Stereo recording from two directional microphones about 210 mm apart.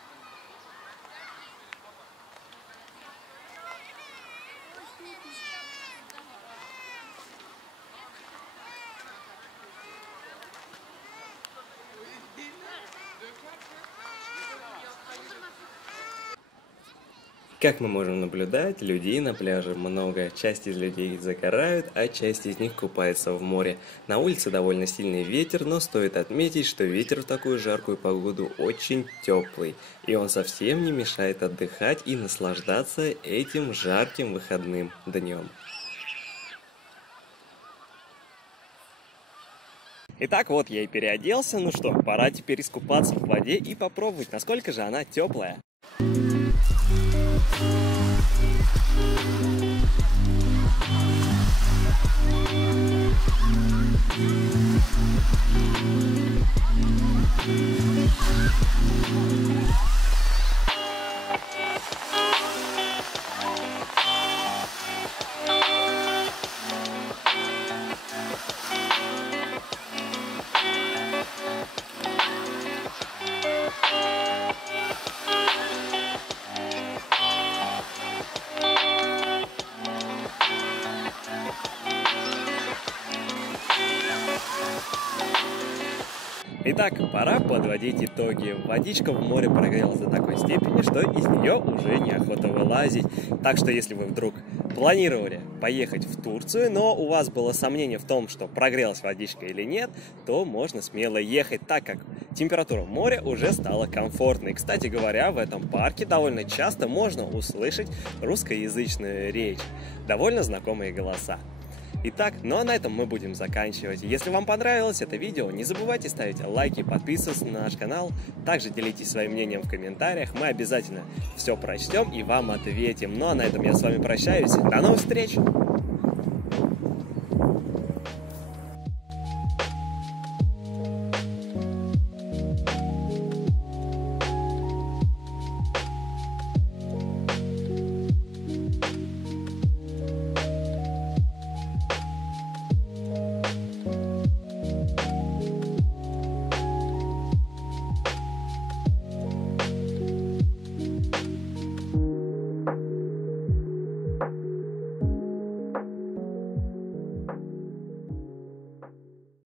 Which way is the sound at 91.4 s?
50° left (ahead or behind).